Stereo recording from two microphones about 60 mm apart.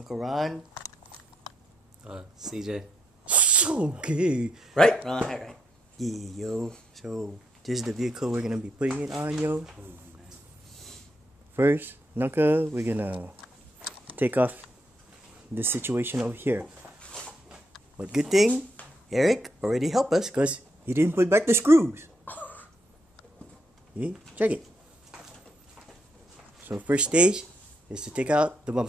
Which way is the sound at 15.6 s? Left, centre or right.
Right.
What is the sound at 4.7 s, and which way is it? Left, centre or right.
Speech, centre.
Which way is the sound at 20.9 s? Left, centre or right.
Right.